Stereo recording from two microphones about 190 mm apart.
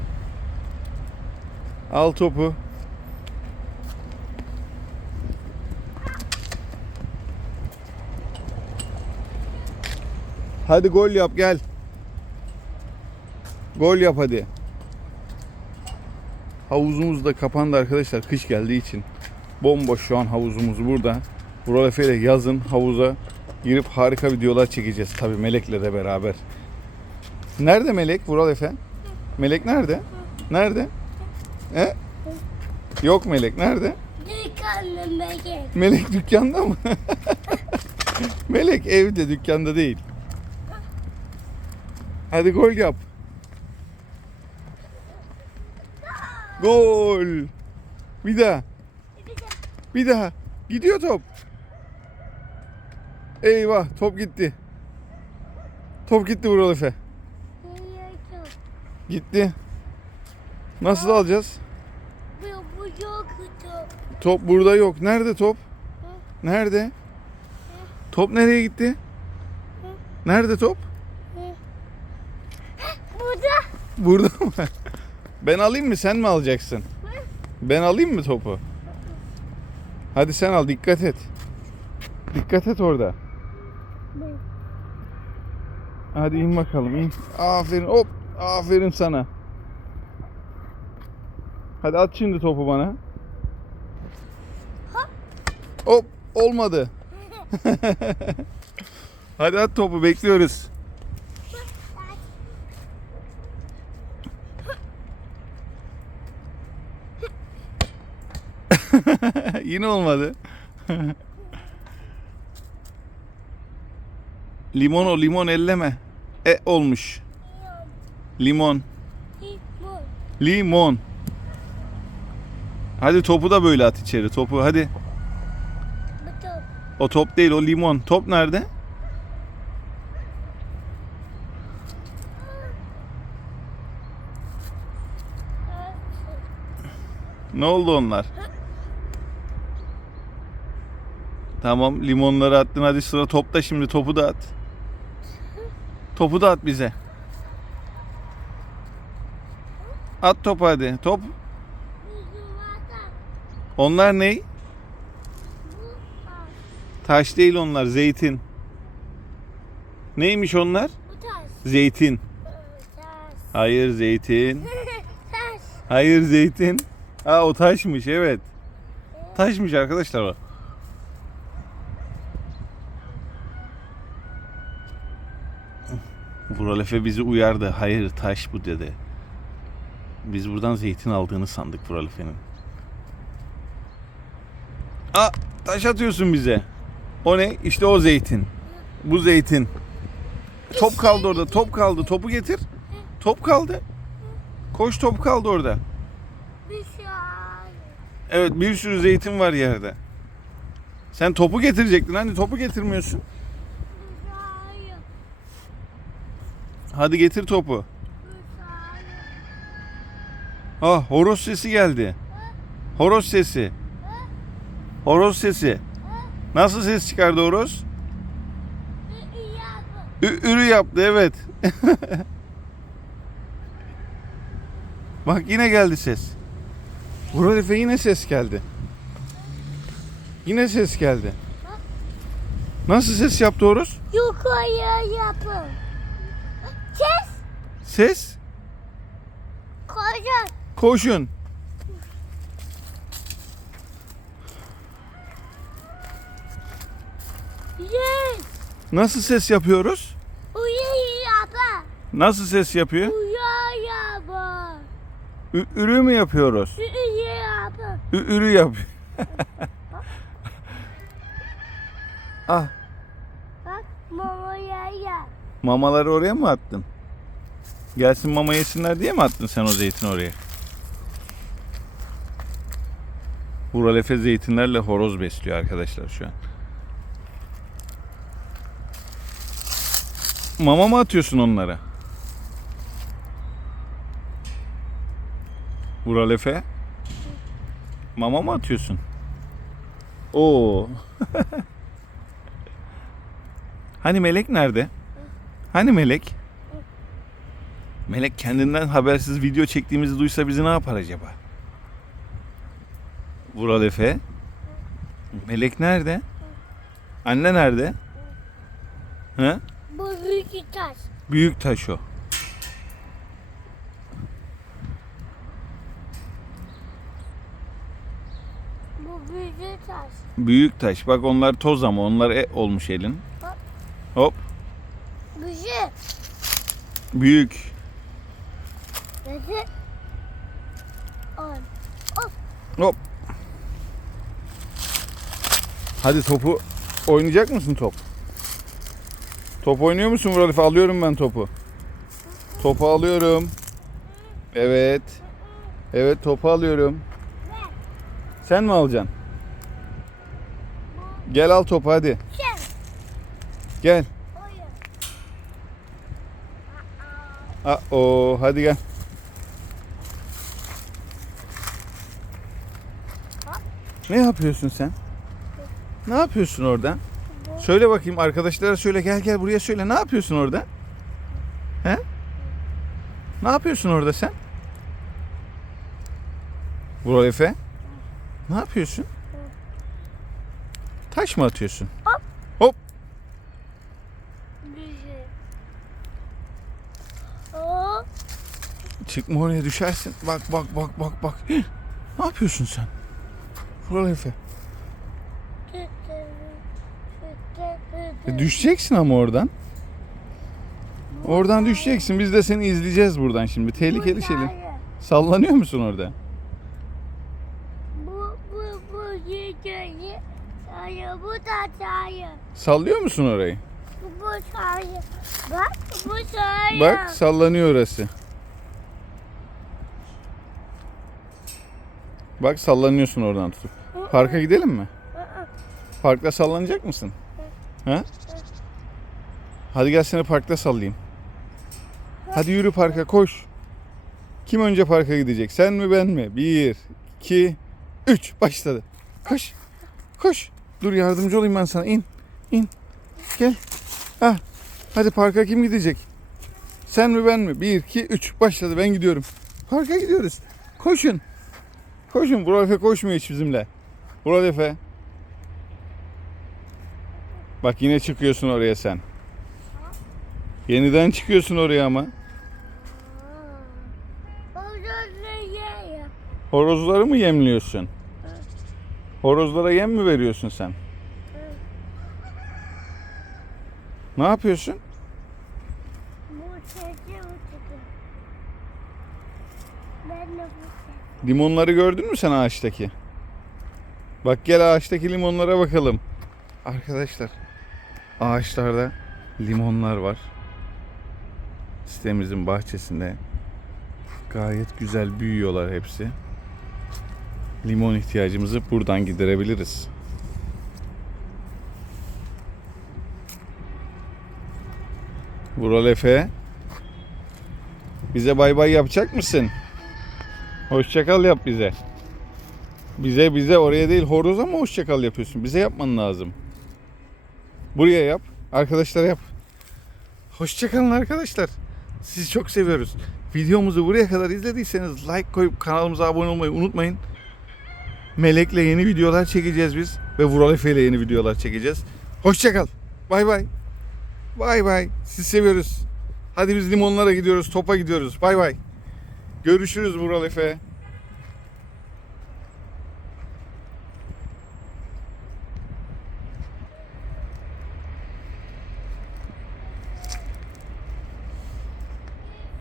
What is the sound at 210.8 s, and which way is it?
Speech, centre (ahead or behind).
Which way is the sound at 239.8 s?
5° right (ahead or behind).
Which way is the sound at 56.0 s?
10° right (ahead or behind).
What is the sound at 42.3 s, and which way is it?
Speech, 5° right (ahead or behind).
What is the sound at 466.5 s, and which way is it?
Speech, 10° left (ahead or behind).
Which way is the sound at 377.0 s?
5° right (ahead or behind).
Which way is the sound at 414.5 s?
15° left (ahead or behind).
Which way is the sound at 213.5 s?
Centre (ahead or behind).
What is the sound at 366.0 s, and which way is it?
Speech, centre (ahead or behind).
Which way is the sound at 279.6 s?
15° right (ahead or behind).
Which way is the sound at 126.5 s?
Centre (ahead or behind).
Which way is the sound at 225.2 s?
5° right (ahead or behind).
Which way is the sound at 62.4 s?
5° right (ahead or behind).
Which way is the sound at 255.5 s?
10° left (ahead or behind).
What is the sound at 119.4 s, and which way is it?
Vehicle, centre (ahead or behind).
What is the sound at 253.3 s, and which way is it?
Child singing, 10° right (ahead or behind).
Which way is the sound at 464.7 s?
10° right (ahead or behind).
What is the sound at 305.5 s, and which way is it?
Speech, 5° left (ahead or behind).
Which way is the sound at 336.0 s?
20° left (ahead or behind).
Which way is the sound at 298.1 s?
Centre (ahead or behind).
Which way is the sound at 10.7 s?
15° left (ahead or behind).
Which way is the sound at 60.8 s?
5° right (ahead or behind).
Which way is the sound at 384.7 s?
Centre (ahead or behind).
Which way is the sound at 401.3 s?
5° left (ahead or behind).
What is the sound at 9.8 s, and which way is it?
Biting, centre (ahead or behind).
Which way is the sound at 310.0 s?
Centre (ahead or behind).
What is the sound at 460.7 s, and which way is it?
Speech, centre (ahead or behind).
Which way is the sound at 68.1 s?
5° right (ahead or behind).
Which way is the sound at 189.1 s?
15° right (ahead or behind).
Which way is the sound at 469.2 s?
10° left (ahead or behind).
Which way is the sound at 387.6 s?
Centre (ahead or behind).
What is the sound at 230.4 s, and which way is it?
Speech, 5° right (ahead or behind).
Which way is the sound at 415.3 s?
5° right (ahead or behind).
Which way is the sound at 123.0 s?
Centre (ahead or behind).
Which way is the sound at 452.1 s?
10° left (ahead or behind).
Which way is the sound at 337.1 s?
5° left (ahead or behind).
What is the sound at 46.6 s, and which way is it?
Speech, 10° right (ahead or behind).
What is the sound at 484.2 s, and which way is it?
Speech, centre (ahead or behind).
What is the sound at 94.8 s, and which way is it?
Chop, 15° right (ahead or behind).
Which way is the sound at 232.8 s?
5° right (ahead or behind).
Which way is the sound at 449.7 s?
20° right (ahead or behind).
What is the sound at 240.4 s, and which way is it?
Speech, centre (ahead or behind).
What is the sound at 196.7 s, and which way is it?
Child singing, 15° left (ahead or behind).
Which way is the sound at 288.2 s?
10° left (ahead or behind).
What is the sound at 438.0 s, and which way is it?
Speech, centre (ahead or behind).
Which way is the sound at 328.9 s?
10° left (ahead or behind).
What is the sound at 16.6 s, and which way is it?
Speech, 10° right (ahead or behind).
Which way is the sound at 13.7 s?
10° right (ahead or behind).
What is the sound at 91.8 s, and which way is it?
Speech, 10° left (ahead or behind).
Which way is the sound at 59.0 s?
5° right (ahead or behind).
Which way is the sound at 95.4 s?
Centre (ahead or behind).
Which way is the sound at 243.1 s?
10° right (ahead or behind).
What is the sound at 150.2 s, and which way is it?
Speech, 5° right (ahead or behind).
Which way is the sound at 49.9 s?
Centre (ahead or behind).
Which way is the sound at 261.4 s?
30° left (ahead or behind).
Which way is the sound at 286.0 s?
5° left (ahead or behind).